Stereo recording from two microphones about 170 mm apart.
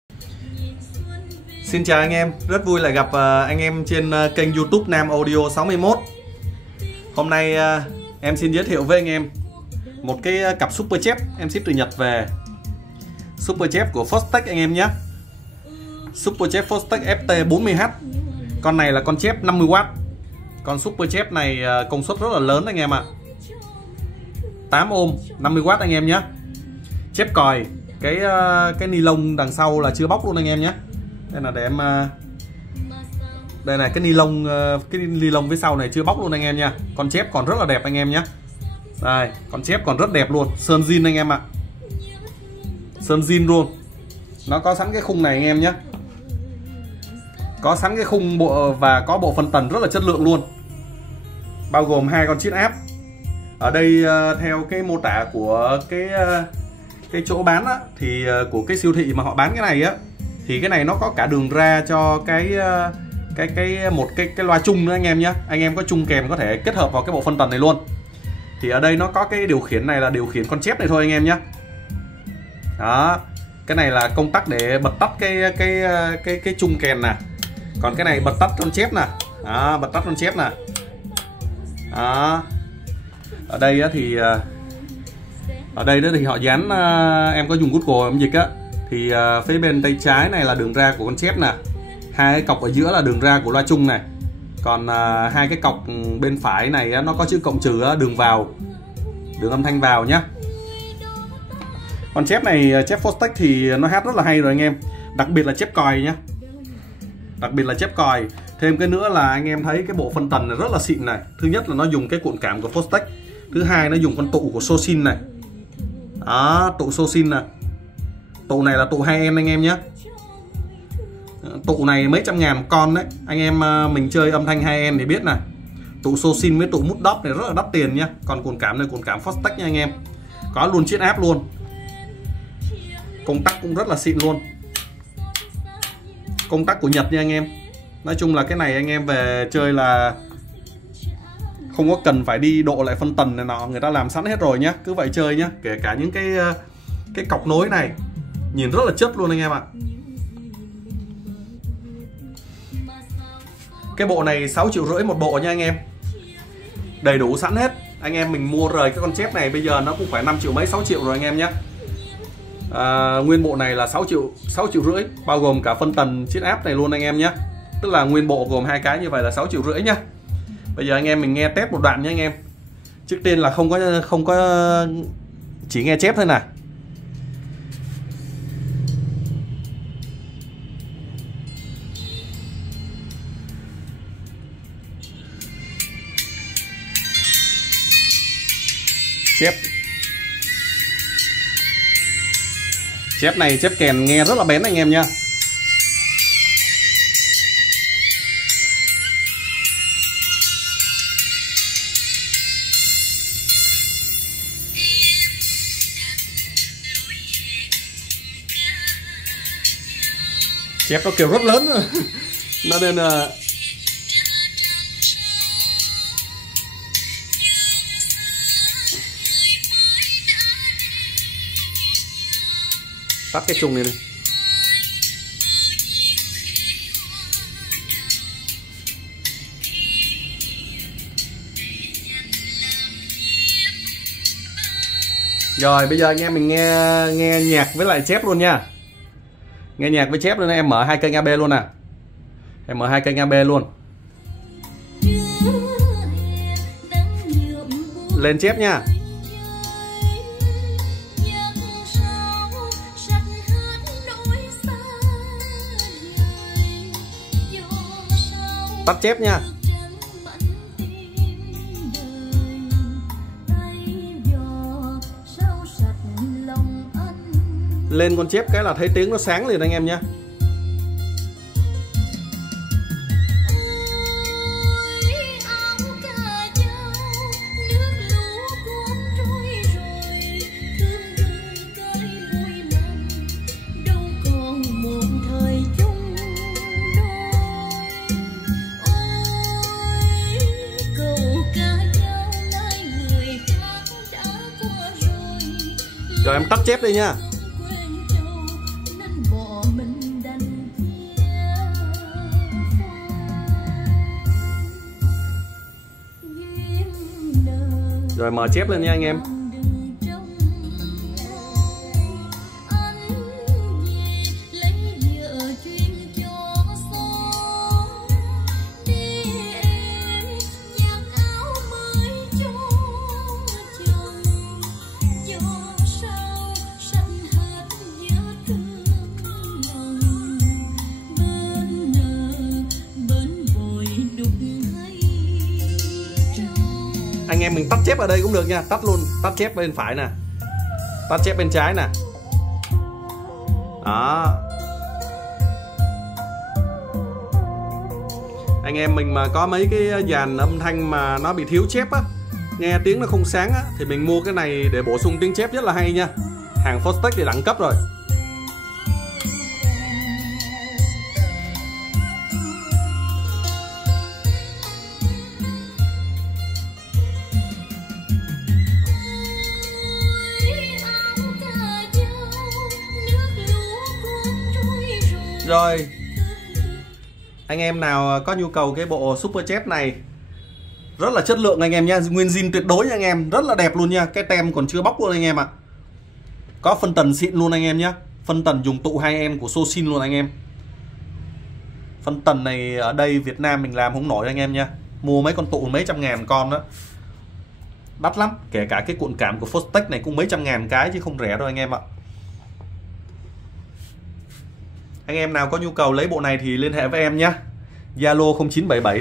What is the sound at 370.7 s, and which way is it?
Music, 30° left (ahead or behind).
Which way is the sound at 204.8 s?
5° left (ahead or behind).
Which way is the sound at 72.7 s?
10° left (ahead or behind).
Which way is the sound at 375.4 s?
5° left (ahead or behind).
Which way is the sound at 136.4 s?
Centre (ahead or behind).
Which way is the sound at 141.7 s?
5° right (ahead or behind).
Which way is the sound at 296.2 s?
5° left (ahead or behind).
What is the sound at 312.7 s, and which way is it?
Music, 25° left (ahead or behind).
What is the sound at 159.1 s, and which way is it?
Speech, 10° left (ahead or behind).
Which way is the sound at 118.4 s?
Centre (ahead or behind).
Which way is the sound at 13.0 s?
20° right (ahead or behind).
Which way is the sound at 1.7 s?
Centre (ahead or behind).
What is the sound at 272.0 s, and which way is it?
Music, 30° right (ahead or behind).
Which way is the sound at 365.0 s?
5° left (ahead or behind).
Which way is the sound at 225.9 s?
20° left (ahead or behind).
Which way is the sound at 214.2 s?
30° right (ahead or behind).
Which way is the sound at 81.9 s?
5° left (ahead or behind).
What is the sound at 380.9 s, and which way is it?
Speech, 5° left (ahead or behind).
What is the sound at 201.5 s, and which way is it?
Music, 5° left (ahead or behind).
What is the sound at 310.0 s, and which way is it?
Music, 20° left (ahead or behind).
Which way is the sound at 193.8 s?
Centre (ahead or behind).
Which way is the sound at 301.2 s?
25° left (ahead or behind).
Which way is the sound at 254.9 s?
20° right (ahead or behind).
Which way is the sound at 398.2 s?
Centre (ahead or behind).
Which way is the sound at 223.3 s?
5° left (ahead or behind).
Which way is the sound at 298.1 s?
35° left (ahead or behind).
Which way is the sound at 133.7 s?
Centre (ahead or behind).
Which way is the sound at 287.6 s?
20° right (ahead or behind).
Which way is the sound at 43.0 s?
10° left (ahead or behind).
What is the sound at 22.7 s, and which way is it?
Speech, 5° left (ahead or behind).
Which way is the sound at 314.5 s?
30° left (ahead or behind).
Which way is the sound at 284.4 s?
35° left (ahead or behind).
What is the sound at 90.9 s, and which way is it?
Speech, 15° left (ahead or behind).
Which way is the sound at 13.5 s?
5° right (ahead or behind).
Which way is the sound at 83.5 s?
5° left (ahead or behind).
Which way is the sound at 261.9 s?
30° left (ahead or behind).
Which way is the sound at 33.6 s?
15° left (ahead or behind).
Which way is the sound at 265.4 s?
20° left (ahead or behind).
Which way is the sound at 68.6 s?
5° left (ahead or behind).